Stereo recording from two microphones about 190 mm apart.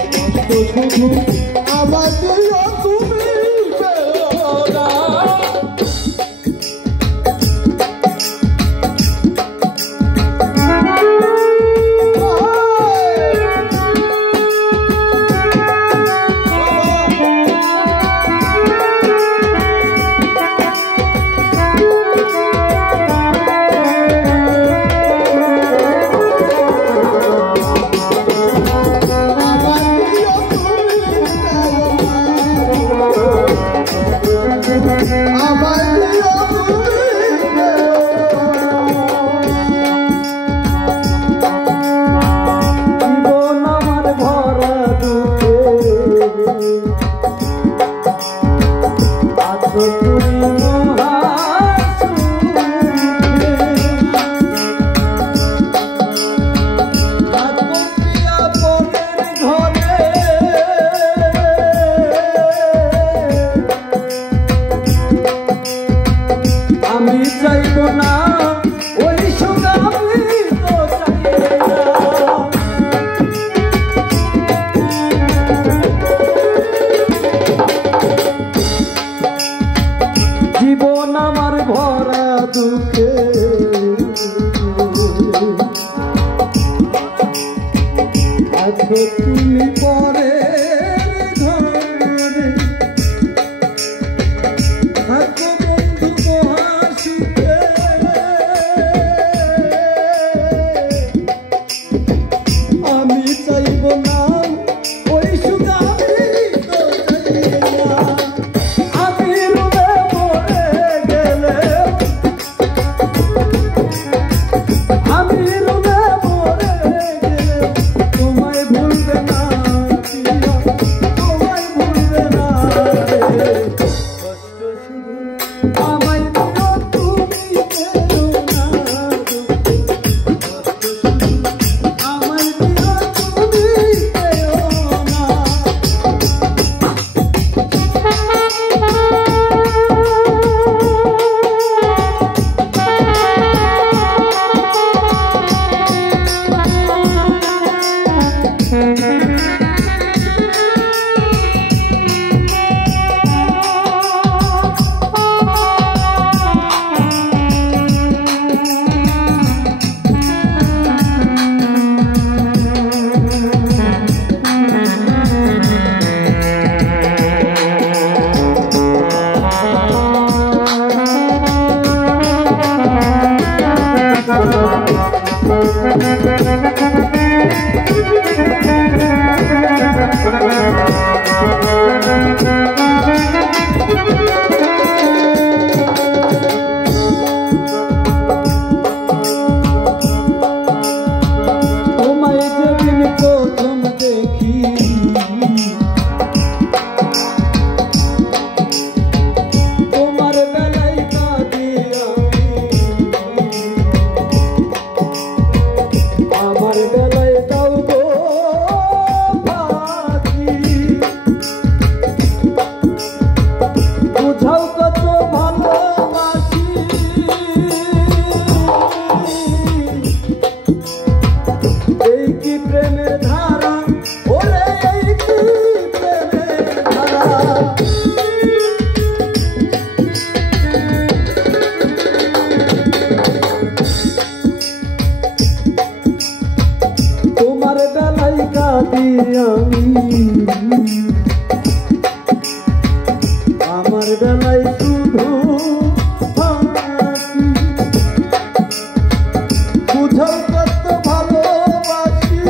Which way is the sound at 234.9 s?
40° right (ahead or behind).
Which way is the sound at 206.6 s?
40° right (ahead or behind).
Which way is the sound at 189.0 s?
20° left (ahead or behind).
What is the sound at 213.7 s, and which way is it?
Music, centre (ahead or behind).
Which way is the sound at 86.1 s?
35° right (ahead or behind).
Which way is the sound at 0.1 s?
45° right (ahead or behind).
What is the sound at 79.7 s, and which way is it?
Music, 10° right (ahead or behind).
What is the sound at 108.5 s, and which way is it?
Music, centre (ahead or behind).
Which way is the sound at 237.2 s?
15° right (ahead or behind).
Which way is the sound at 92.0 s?
65° right (ahead or behind).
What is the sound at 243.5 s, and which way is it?
Music, 15° right (ahead or behind).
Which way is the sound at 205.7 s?
40° right (ahead or behind).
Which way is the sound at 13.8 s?
25° right (ahead or behind).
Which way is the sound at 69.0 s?
5° right (ahead or behind).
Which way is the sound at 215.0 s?
15° left (ahead or behind).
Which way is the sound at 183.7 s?
10° right (ahead or behind).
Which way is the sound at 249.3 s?
5° left (ahead or behind).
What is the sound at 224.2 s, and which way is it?
Music, 15° right (ahead or behind).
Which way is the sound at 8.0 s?
5° right (ahead or behind).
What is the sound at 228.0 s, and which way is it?
Music, 35° right (ahead or behind).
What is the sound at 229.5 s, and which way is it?
Music, 45° right (ahead or behind).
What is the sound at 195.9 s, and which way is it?
Music, 10° right (ahead or behind).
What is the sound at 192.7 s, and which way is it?
Music, centre (ahead or behind).